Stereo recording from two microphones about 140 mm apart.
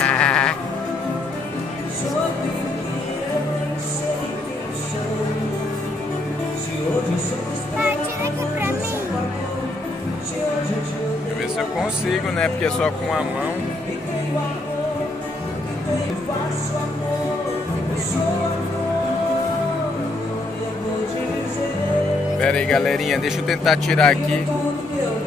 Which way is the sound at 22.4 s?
5° left (ahead or behind).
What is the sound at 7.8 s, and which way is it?
Music, 15° right (ahead or behind).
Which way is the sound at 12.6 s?
5° left (ahead or behind).